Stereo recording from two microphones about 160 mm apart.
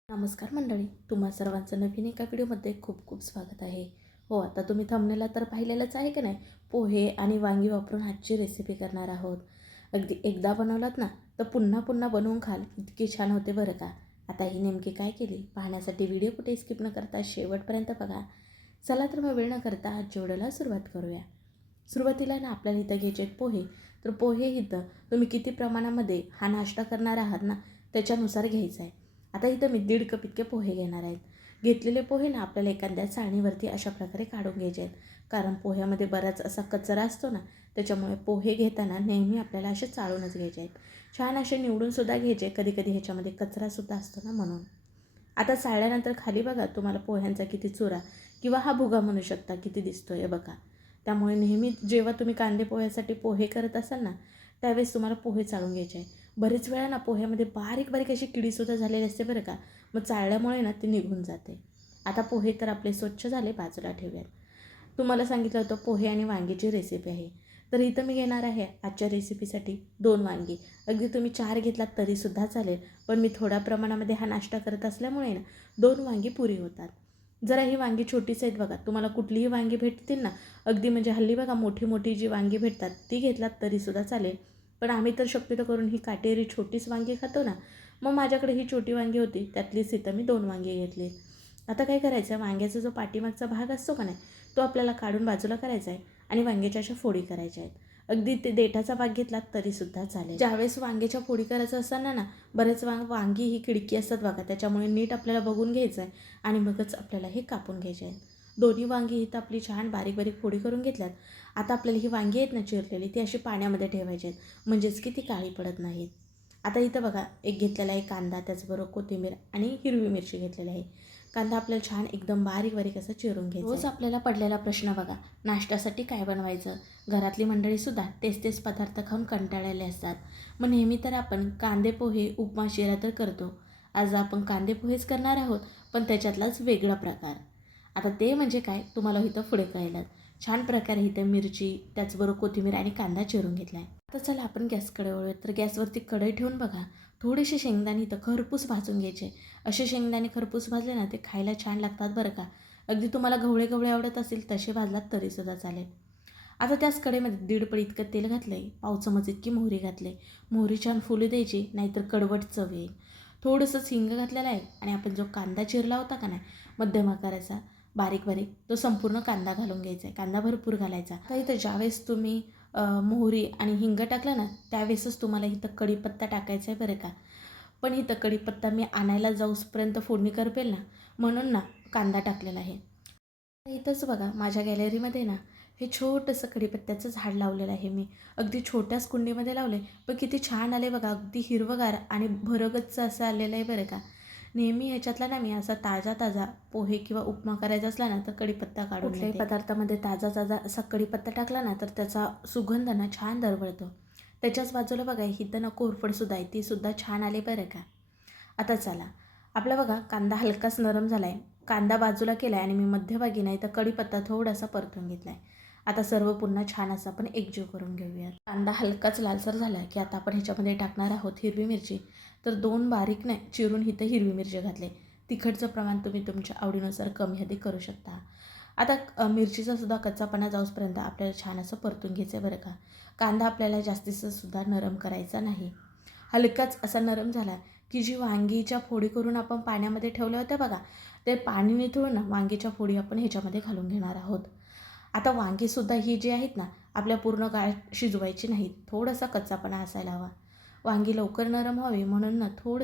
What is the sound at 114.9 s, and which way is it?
A woman's voice, 20° left (ahead or behind).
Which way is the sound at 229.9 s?
20° left (ahead or behind).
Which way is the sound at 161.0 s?
25° left (ahead or behind).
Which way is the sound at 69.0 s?
15° left (ahead or behind).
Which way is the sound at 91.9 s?
15° left (ahead or behind).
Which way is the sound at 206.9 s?
20° left (ahead or behind).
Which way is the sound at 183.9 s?
20° left (ahead or behind).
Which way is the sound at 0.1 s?
25° left (ahead or behind).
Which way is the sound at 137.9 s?
25° left (ahead or behind).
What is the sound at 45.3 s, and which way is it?
A woman's voice, 20° left (ahead or behind).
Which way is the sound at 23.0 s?
25° left (ahead or behind).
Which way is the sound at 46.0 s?
20° left (ahead or behind).